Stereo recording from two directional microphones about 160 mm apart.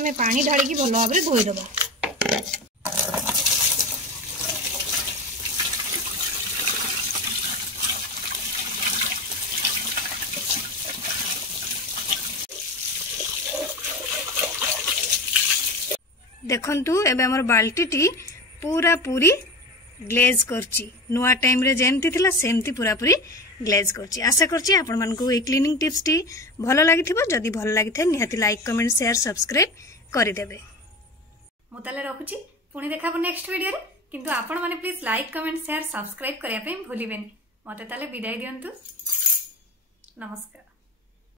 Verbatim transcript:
आम पानी ढाड़ी भल भाव में धोईदबा। देखंतु एबे हमर बाल्टी टी पूरा पूरी ग्लेज करची नुआ टाइम रे जेमती थिला सेमती पूरा पूरी ग्लेज करची। आशा करची आपण मानकू ए क्लीनिंग टिप्स टी भलो लागिथिबो। जदी भलो लागिथे निहाती लाइक कमेंट शेयर सब्सक्राइब करि देबे। मु ताले रखुची पुणी देखाबो नेक्स्ट वीडियो रे, किंतु आपण माने please like comment share subscribe करिया पे भूलिबेनी। मते ताले विदाई दियंतु। नमस्कार।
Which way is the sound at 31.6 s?
10° right (ahead or behind).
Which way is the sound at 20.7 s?
15° left (ahead or behind).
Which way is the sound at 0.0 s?
55° right (ahead or behind).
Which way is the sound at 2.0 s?
5° right (ahead or behind).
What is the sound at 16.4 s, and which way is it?
A woman's voice, 20° left (ahead or behind).